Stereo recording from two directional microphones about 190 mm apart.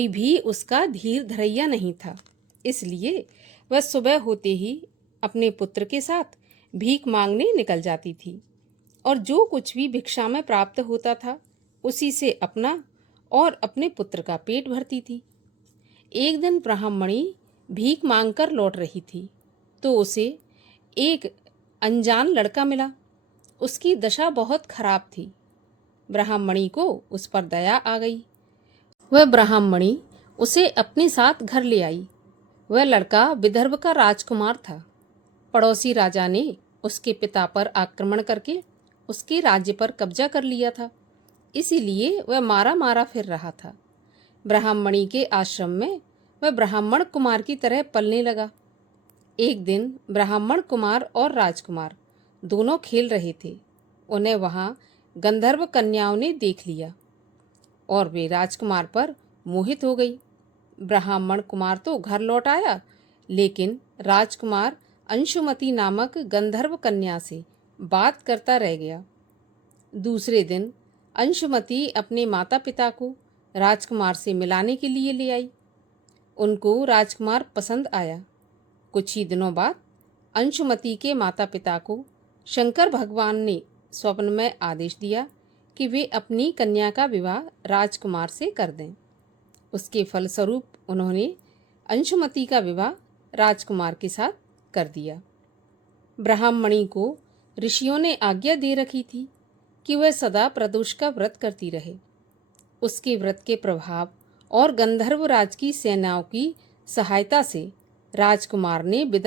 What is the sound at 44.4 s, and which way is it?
Speech, 30° right (ahead or behind).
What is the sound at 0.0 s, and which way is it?
A woman's voice, 35° right (ahead or behind).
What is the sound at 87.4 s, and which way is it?
A woman's voice, 30° right (ahead or behind).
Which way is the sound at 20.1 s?
30° right (ahead or behind).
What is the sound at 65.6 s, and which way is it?
A woman's voice, 30° right (ahead or behind).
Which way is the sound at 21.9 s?
30° right (ahead or behind).